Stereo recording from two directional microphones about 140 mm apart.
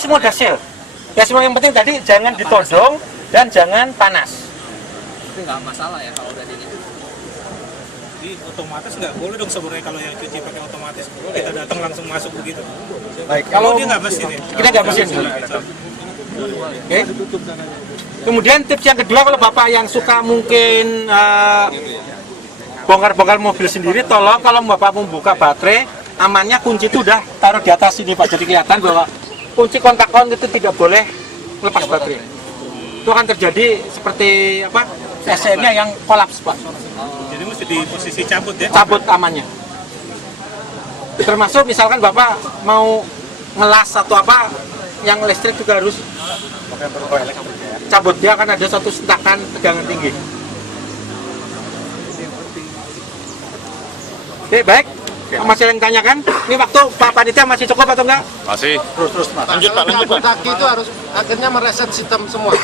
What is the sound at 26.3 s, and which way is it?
Speech, 30° right (ahead or behind).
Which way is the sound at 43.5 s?
40° right (ahead or behind).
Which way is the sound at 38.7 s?
25° right (ahead or behind).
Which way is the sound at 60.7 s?
40° left (ahead or behind).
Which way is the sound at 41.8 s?
30° right (ahead or behind).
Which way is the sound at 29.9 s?
30° right (ahead or behind).